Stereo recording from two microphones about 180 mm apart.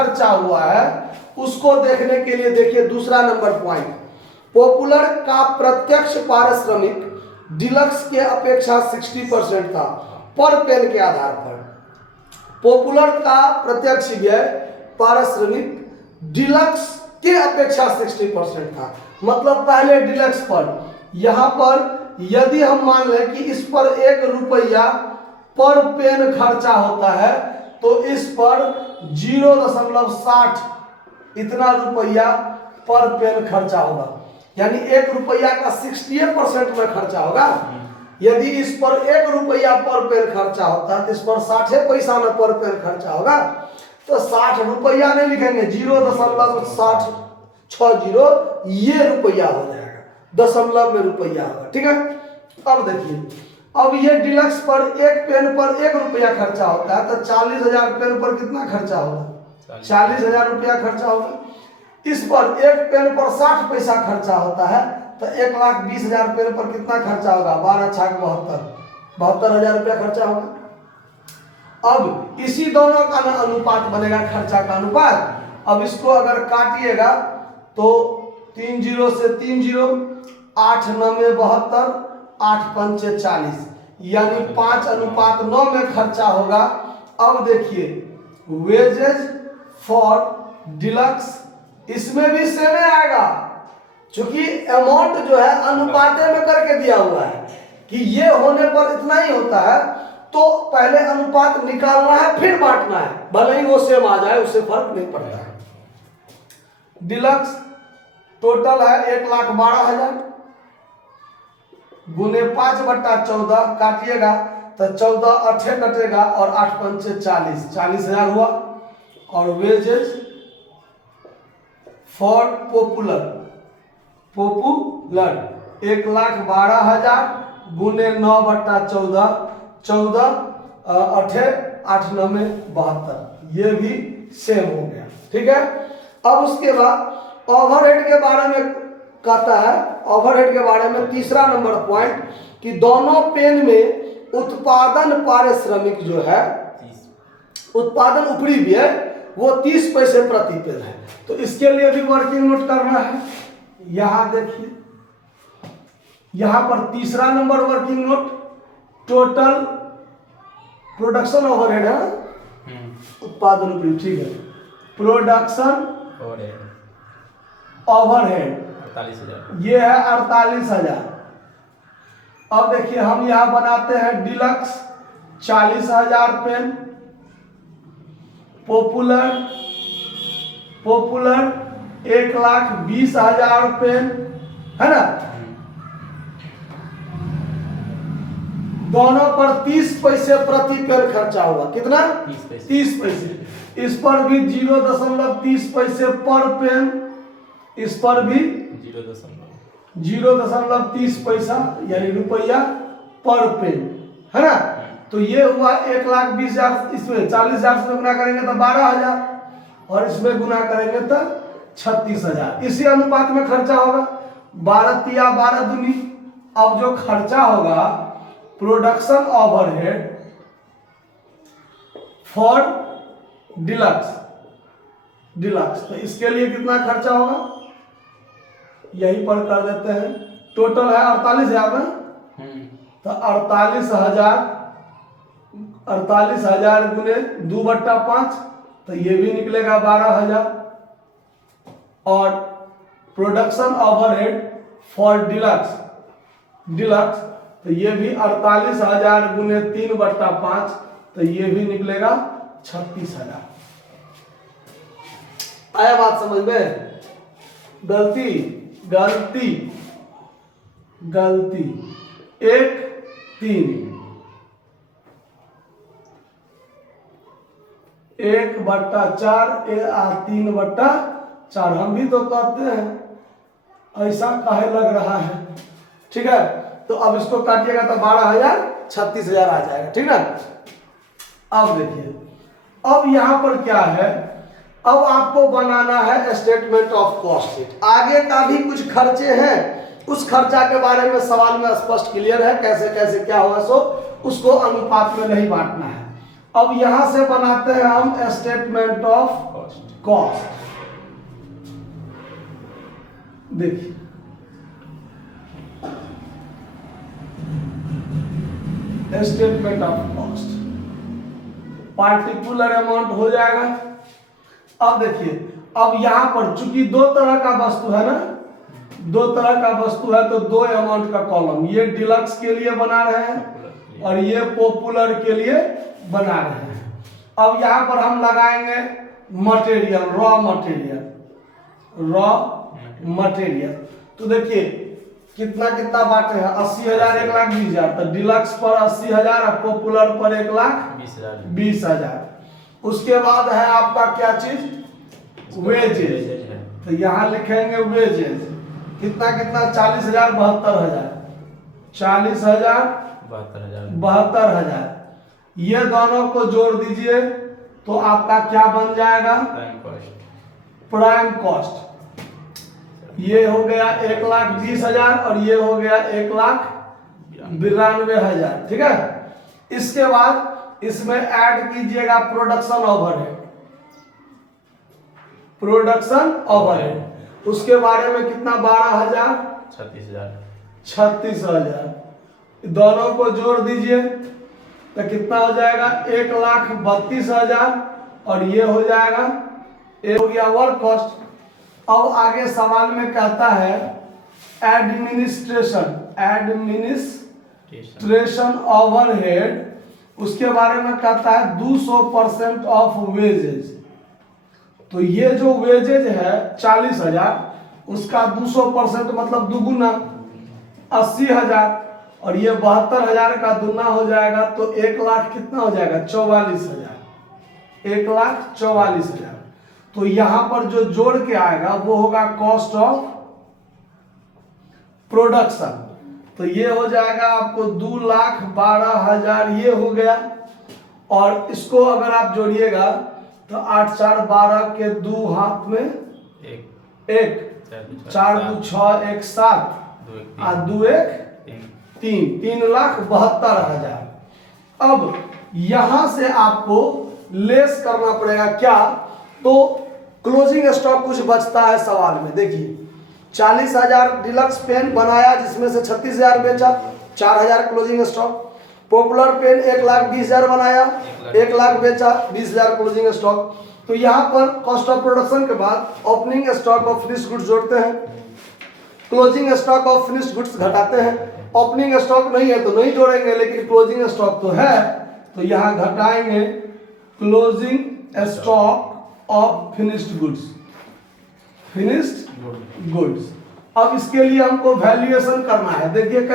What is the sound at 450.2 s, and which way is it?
Speech, 15° left (ahead or behind).